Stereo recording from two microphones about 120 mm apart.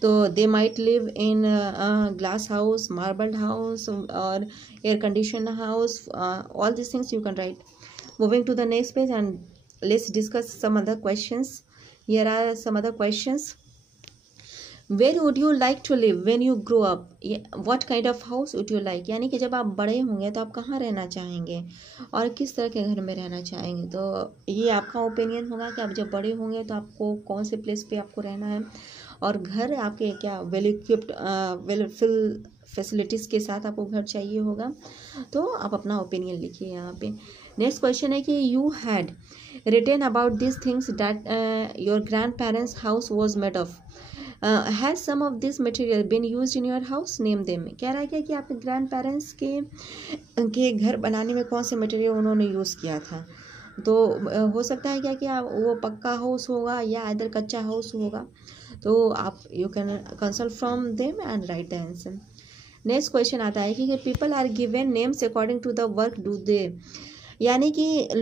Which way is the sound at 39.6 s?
30° right (ahead or behind).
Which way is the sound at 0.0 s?
25° right (ahead or behind).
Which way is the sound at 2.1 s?
45° right (ahead or behind).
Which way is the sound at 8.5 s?
25° right (ahead or behind).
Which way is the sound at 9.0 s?
50° right (ahead or behind).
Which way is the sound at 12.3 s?
35° right (ahead or behind).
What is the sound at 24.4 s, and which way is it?
A woman's voice, 60° right (ahead or behind).